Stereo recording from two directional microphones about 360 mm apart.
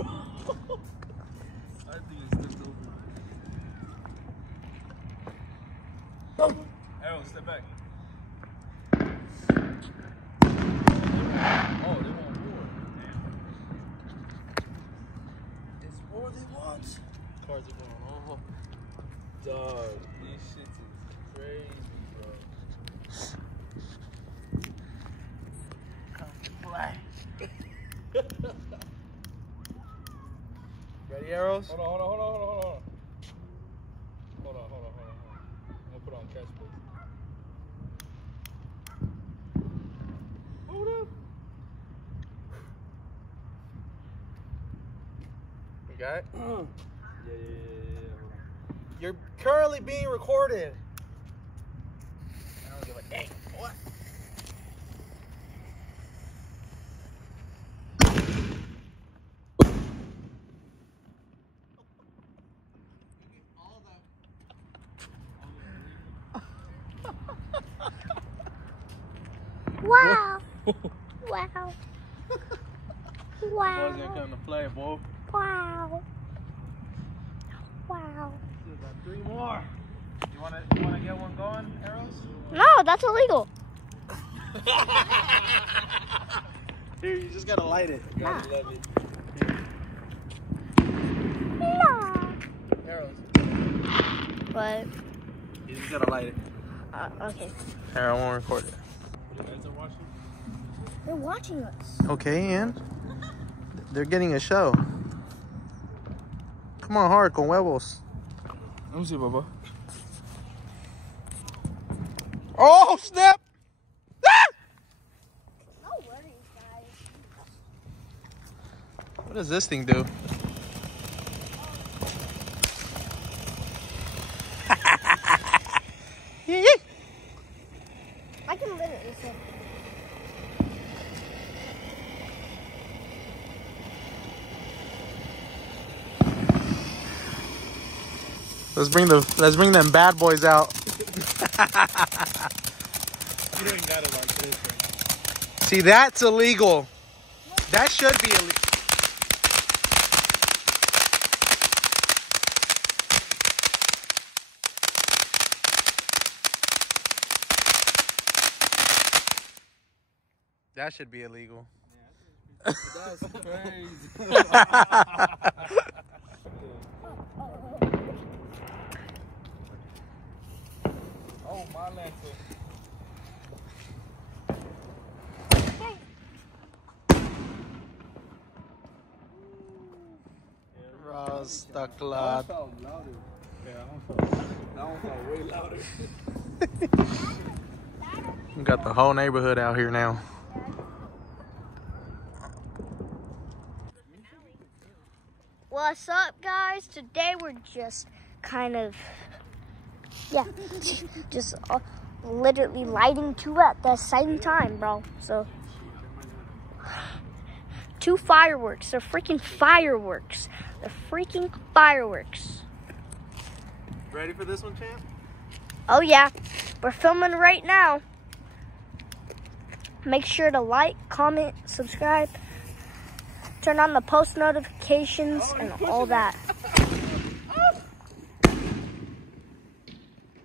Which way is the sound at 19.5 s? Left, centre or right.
Centre.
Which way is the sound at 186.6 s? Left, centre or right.
Centre.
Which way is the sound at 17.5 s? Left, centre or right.
Centre.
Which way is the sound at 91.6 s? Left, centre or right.
Centre.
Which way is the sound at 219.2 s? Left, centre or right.
Right.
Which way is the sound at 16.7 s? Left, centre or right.
Centre.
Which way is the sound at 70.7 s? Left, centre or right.
Right.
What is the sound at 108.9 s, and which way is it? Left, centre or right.
Speech, centre.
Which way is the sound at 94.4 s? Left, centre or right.
Centre.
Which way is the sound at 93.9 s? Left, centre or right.
Centre.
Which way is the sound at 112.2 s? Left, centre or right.
Centre.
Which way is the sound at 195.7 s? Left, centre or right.
Centre.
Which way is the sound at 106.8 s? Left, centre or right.
Centre.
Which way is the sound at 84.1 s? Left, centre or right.
Centre.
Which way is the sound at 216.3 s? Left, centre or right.
Right.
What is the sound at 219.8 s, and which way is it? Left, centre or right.
Speech, centre.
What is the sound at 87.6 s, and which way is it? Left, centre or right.
Speech, left.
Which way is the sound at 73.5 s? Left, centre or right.
Centre.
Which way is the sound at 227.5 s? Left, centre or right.
Right.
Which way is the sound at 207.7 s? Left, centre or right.
Centre.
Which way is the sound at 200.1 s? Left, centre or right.
Centre.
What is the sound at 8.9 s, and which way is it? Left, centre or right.
Fireworks, centre.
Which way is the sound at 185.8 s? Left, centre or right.
Centre.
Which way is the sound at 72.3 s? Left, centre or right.
Centre.